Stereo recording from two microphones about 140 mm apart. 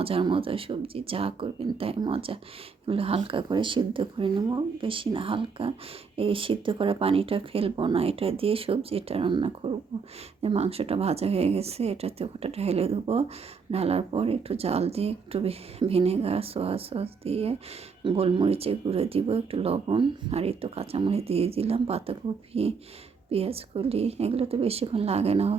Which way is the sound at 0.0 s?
40° right (ahead or behind).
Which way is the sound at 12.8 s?
45° right (ahead or behind).